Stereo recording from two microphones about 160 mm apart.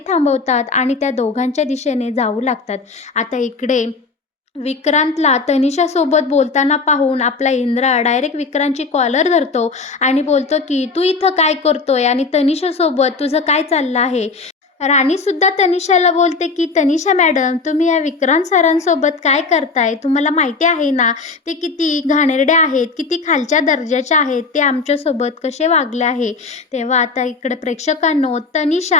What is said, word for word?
थांबवतात आणि त्या दोघांच्या दिशेने जाऊ लागतात. आता इकडे विक्रांतला तनिषासोबत बोलताना पाहून आपला इंद्रा डायरेक्ट विक्रांतची कॉलर धरतो आणि बोलतो की तू इथं काय करतोय आणि तनिषासोबत तुझं काय चाललं आहे. राणीसुद्धा तनिषाला बोलते की तनिषा मॅडम, तुम्ही या विक्रांत सरांसोबत काय करताय? तुम्हाला माहिती आहे ना ते किती घाणेरडे आहेत, किती खालच्या दर्जाचे आहेत, ते आमच्यासोबत कसे वागले आहे. तेव्हा आता इकडे प्रेक्षकांनो तनिषा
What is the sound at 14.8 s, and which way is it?
A woman's voice, 45° left (ahead or behind).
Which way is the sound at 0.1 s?
45° left (ahead or behind).